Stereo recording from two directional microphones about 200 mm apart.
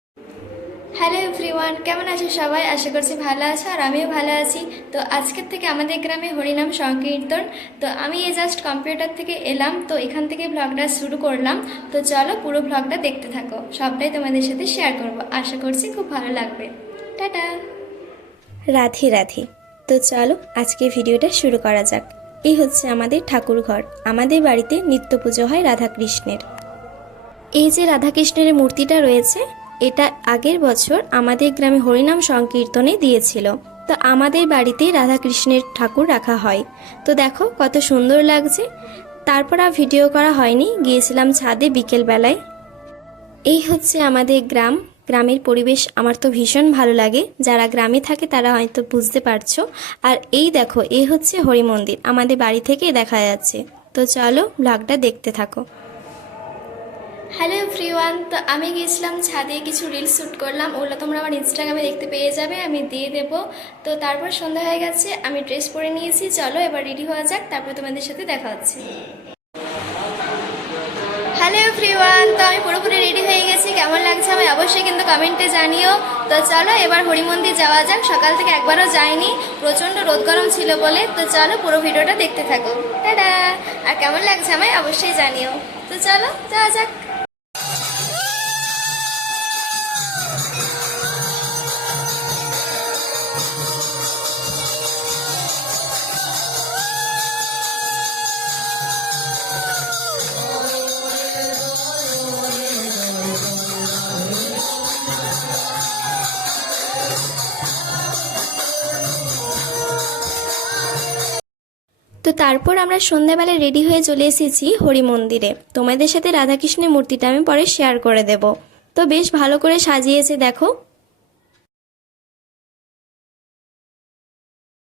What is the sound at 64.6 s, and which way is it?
A woman's voice, centre (ahead or behind).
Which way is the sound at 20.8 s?
45° right (ahead or behind).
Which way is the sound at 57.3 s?
5° right (ahead or behind).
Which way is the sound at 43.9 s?
50° right (ahead or behind).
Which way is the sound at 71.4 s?
10° right (ahead or behind).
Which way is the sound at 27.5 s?
50° right (ahead or behind).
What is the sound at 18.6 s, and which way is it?
A woman's voice, 50° right (ahead or behind).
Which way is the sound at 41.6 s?
50° right (ahead or behind).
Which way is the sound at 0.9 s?
10° right (ahead or behind).